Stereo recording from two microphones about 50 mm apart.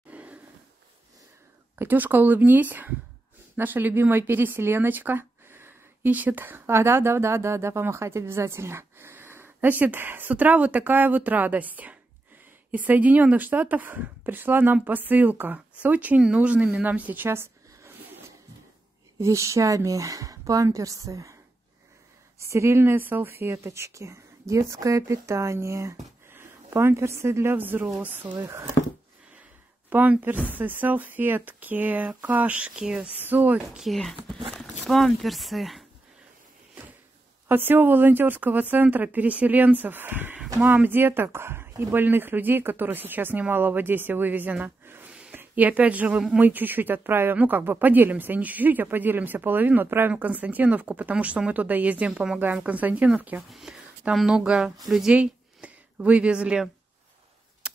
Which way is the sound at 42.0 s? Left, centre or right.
Right.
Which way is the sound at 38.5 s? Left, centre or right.
Right.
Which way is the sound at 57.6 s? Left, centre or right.
Centre.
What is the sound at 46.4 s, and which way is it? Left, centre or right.
Speech, right.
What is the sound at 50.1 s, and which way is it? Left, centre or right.
Speech, right.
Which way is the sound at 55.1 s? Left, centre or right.
Right.